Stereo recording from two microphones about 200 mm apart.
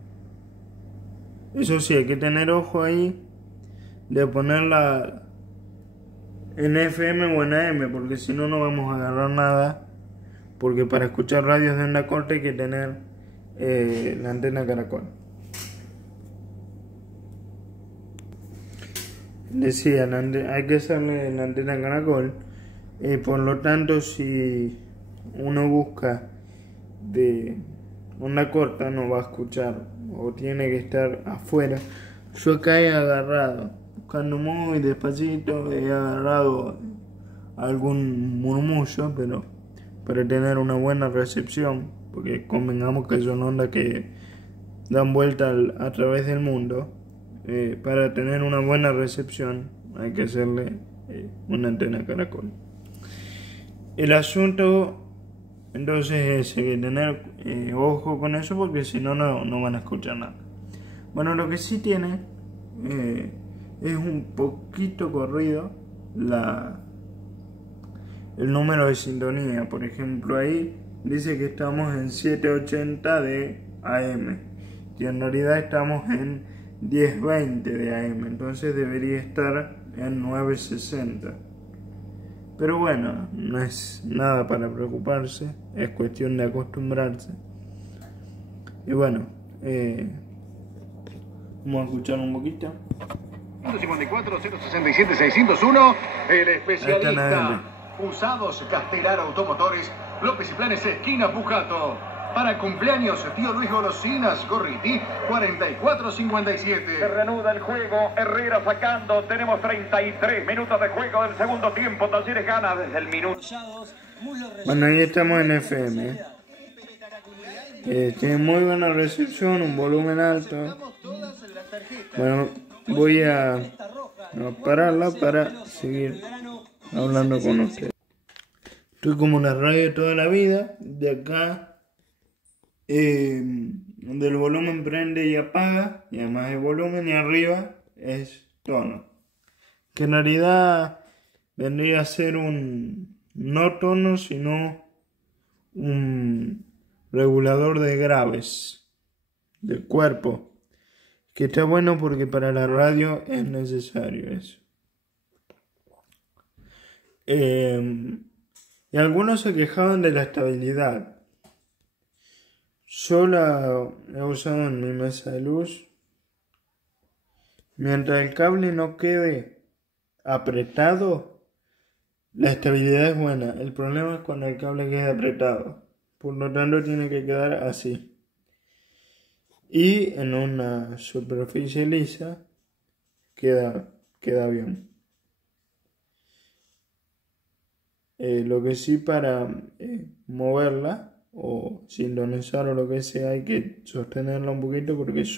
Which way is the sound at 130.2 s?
35° right (ahead or behind).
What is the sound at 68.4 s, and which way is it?
Speech, 25° right (ahead or behind).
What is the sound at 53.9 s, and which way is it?
A man's voice, 30° right (ahead or behind).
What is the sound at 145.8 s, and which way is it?
A man's voice, 30° right (ahead or behind).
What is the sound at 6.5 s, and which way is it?
A man's voice, 15° right (ahead or behind).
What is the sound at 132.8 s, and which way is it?
Speech, 45° right (ahead or behind).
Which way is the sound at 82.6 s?
20° right (ahead or behind).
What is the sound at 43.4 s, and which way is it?
A man's voice, 25° right (ahead or behind).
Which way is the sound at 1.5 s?
30° right (ahead or behind).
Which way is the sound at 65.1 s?
20° right (ahead or behind).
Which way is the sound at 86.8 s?
25° right (ahead or behind).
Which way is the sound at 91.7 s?
35° right (ahead or behind).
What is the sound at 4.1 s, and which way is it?
A man's voice, 25° right (ahead or behind).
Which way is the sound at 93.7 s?
50° right (ahead or behind).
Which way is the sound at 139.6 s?
25° right (ahead or behind).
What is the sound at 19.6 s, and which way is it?
Speech, 15° right (ahead or behind).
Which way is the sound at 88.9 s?
25° right (ahead or behind).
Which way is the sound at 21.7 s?
15° right (ahead or behind).